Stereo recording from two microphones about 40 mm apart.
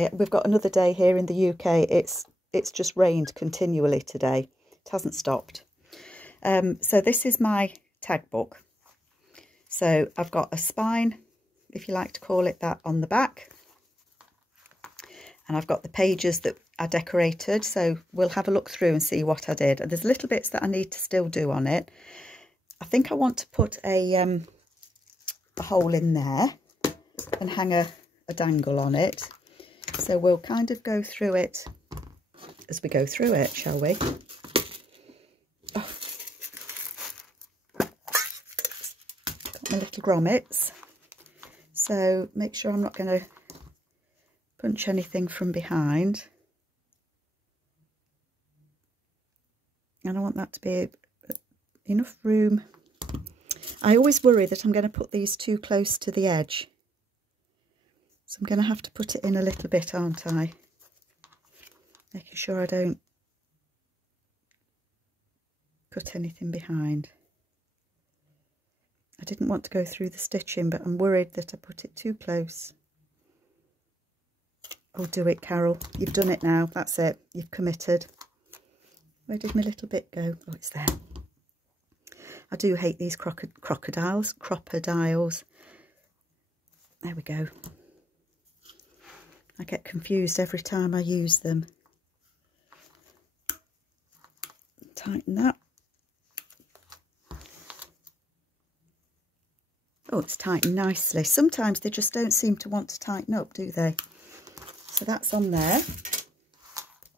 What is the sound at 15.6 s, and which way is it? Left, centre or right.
Speech, centre.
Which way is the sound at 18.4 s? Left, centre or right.
Centre.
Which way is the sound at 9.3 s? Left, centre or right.
Left.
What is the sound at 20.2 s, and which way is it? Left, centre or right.
Speech, left.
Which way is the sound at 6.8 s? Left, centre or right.
Left.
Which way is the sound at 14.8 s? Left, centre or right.
Centre.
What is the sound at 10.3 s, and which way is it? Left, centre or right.
Speech, left.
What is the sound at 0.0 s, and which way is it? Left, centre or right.
A woman's voice, centre.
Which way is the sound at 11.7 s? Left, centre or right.
Centre.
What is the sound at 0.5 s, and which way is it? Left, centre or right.
A woman's voice, centre.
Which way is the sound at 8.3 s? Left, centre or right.
Left.